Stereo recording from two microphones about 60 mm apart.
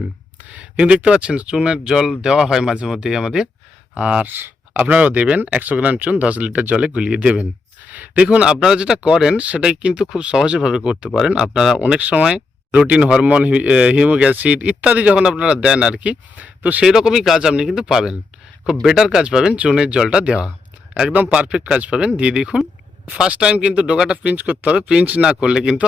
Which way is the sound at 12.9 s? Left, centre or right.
Centre.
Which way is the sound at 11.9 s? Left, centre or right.
Right.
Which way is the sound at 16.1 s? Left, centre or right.
Right.